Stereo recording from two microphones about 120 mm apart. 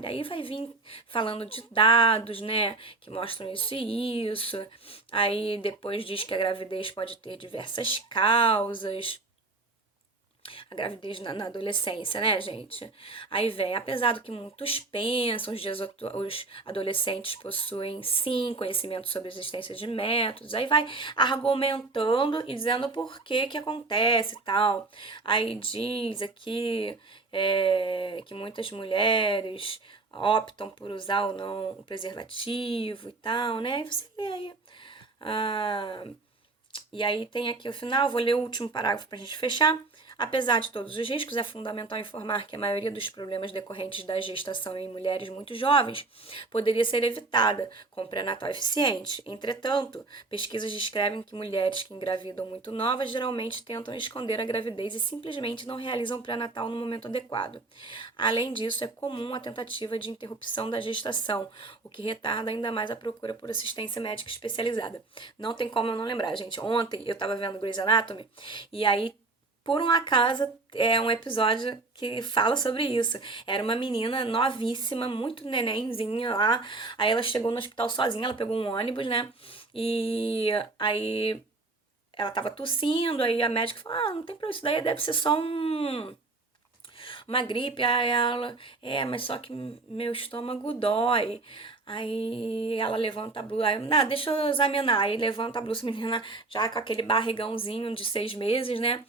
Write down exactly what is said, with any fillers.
Daí vai vir falando de dados, né, que mostram isso e isso. Aí depois diz que a gravidez pode ter diversas causas. A gravidez na, na adolescência, né, gente? Aí vem, apesar do que muitos pensam, os, os adolescentes possuem, sim, conhecimento sobre a existência de métodos. Aí vai argumentando e dizendo por que que acontece e tal. Aí diz aqui é, que muitas mulheres optam por usar ou não o preservativo e tal, né? Aí você lê aí... Ah, e aí tem aqui o final, vou ler o último parágrafo para a gente fechar. Apesar de todos os riscos, é fundamental informar que a maioria dos problemas decorrentes da gestação em mulheres muito jovens poderia ser evitada com pré-natal eficiente. Entretanto, pesquisas descrevem que mulheres que engravidam muito novas geralmente tentam esconder a gravidez e simplesmente não realizam pré-natal no momento adequado. Além disso, é comum a tentativa de interrupção da gestação, o que retarda ainda mais a procura por assistência médica especializada. Não tem como eu não lembrar, gente. Ontem eu estava vendo Grey's Anatomy e aí por um acaso, é um episódio que fala sobre isso. Era uma menina novíssima, muito nenenzinha lá. Aí ela chegou no hospital sozinha, ela pegou um ônibus, né? E aí ela tava tossindo, aí a médica falou, ah, não tem problema, isso daí deve ser só um... uma gripe. Aí ela, é, mas só que meu estômago dói. Aí ela levanta a blusa, aí, não, deixa eu examinar. Aí levanta a blusa, menina já com aquele barrigãozinho de seis meses, né?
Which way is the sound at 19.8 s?
50° left (ahead or behind).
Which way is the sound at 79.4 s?
50° left (ahead or behind).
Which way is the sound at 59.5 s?
40° left (ahead or behind).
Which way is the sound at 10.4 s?
45° left (ahead or behind).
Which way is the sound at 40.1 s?
40° left (ahead or behind).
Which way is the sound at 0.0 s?
50° left (ahead or behind).